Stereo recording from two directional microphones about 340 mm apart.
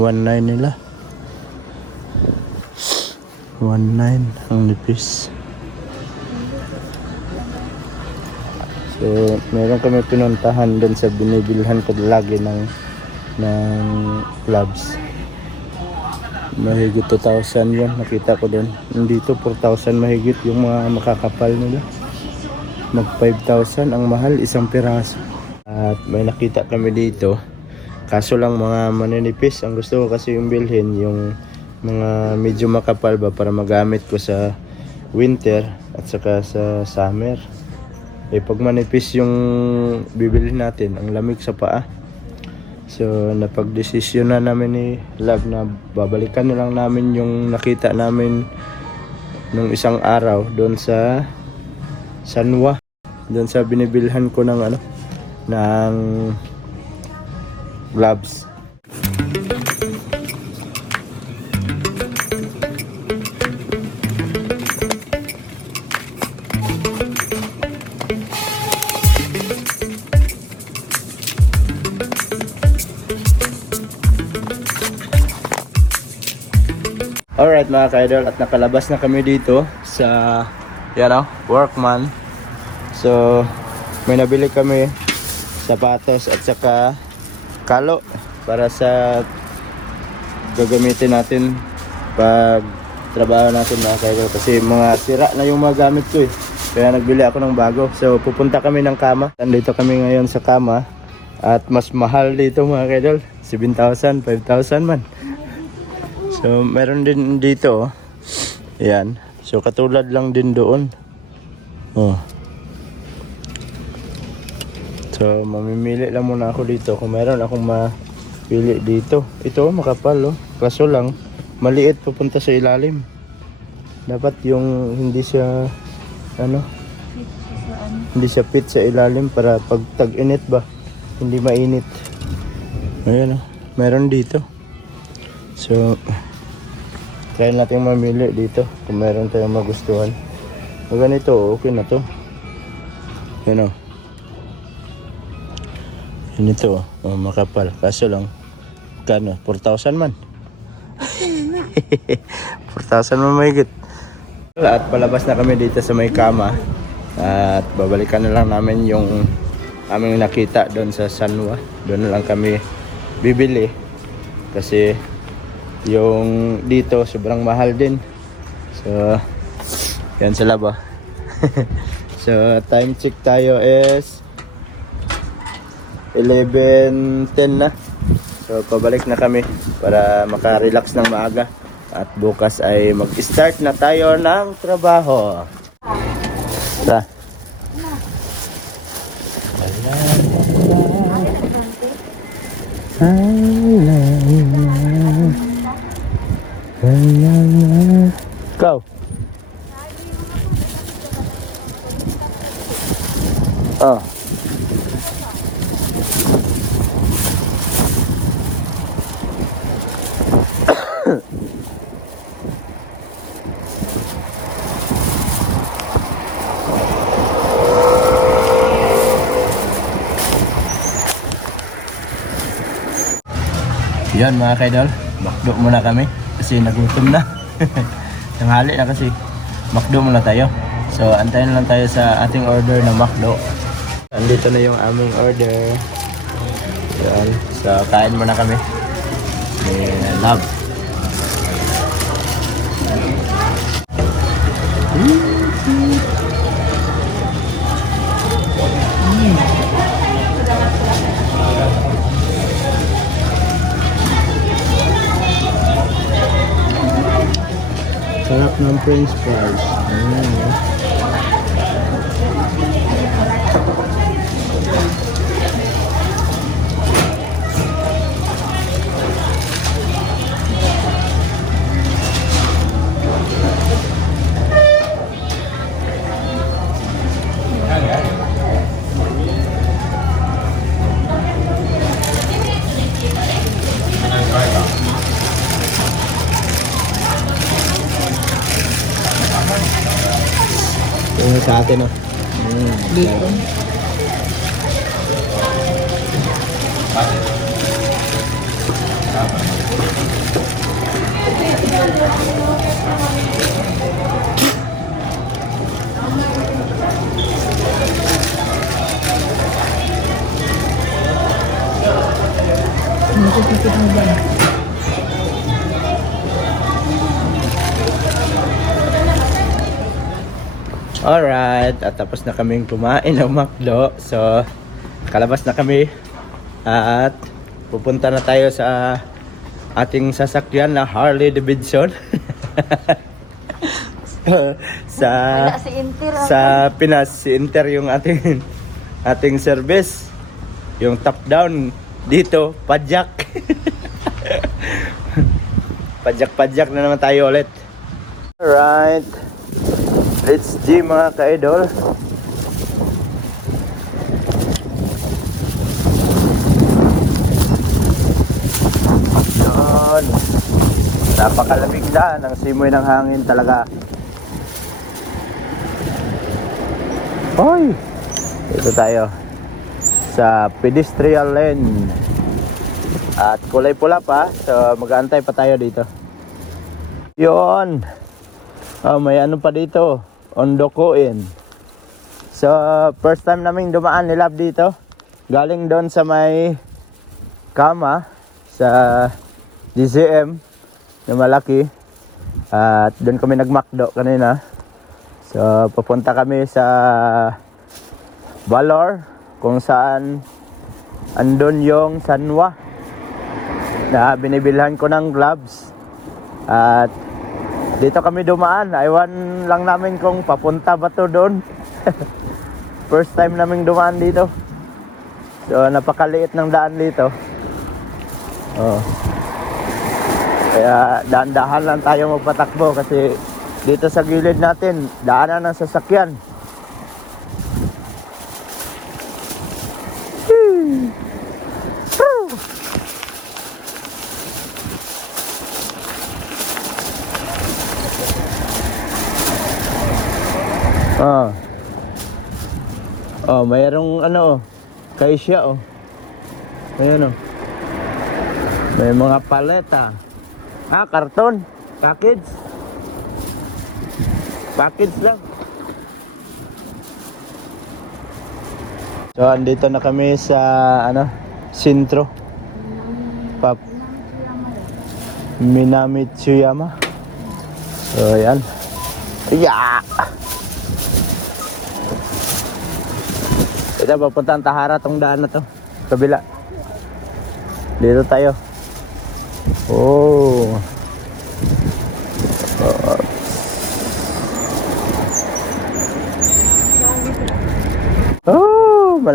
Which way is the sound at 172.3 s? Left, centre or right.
Right.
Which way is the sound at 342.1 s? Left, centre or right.
Centre.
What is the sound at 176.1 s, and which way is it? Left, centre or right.
Speech, centre.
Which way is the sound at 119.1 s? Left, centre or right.
Centre.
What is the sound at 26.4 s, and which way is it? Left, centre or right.
Speech, centre.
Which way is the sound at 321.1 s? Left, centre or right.
Centre.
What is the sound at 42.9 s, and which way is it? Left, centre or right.
Speech, centre.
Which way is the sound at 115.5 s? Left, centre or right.
Centre.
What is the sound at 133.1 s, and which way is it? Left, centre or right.
Speech, centre.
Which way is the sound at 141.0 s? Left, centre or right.
Centre.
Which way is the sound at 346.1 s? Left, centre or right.
Centre.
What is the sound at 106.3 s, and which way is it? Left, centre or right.
Speech, right.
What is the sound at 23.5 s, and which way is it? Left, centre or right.
Speech, centre.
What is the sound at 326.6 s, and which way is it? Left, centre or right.
Speech, centre.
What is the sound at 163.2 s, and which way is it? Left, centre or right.
Speech, centre.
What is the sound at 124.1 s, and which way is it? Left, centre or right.
Speech, centre.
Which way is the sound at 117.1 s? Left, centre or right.
Centre.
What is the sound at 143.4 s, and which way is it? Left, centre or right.
Speech, right.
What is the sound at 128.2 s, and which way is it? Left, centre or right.
Speech, centre.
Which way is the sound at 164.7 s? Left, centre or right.
Centre.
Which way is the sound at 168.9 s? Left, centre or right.
Centre.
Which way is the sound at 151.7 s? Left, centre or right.
Centre.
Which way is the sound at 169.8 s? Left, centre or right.
Right.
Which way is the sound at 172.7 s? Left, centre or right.
Centre.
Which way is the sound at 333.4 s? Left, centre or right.
Centre.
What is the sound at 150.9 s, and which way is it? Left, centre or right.
Gasp, centre.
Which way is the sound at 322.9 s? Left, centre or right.
Centre.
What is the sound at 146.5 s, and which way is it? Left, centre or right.
Speech, right.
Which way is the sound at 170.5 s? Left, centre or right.
Centre.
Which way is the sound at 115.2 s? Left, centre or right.
Right.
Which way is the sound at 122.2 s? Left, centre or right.
Right.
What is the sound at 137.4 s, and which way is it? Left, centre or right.
Speech, centre.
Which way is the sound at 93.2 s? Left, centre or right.
Centre.